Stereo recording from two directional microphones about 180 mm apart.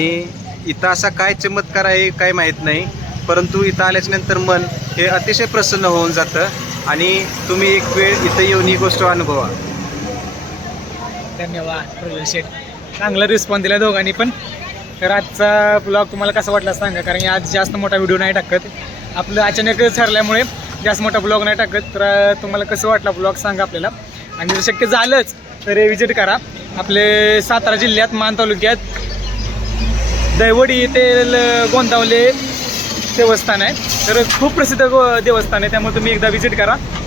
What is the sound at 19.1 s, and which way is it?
Speech, 5° left (ahead or behind).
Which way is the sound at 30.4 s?
5° right (ahead or behind).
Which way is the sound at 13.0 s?
Centre (ahead or behind).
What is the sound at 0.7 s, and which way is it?
Speech, 15° right (ahead or behind).